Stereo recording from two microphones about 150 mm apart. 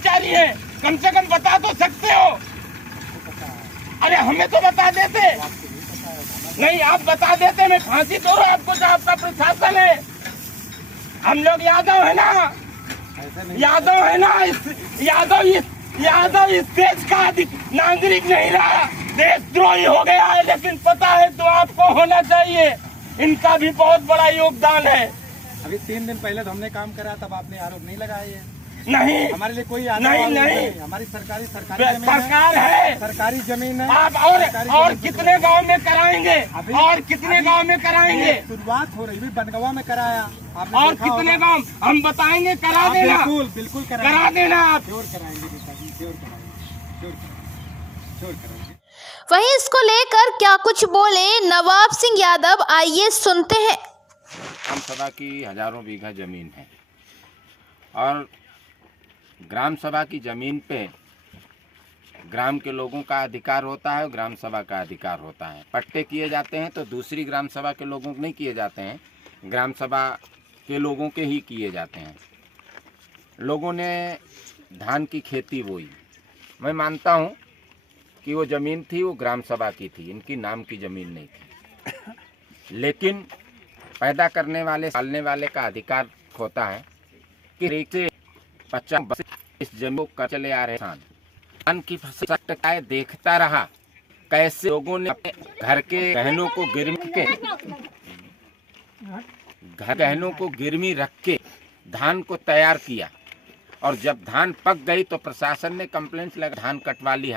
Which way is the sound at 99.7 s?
30° right (ahead or behind).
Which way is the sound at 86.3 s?
30° right (ahead or behind).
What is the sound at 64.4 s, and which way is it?
Speech, 35° right (ahead or behind).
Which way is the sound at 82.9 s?
30° right (ahead or behind).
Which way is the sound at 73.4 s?
25° right (ahead or behind).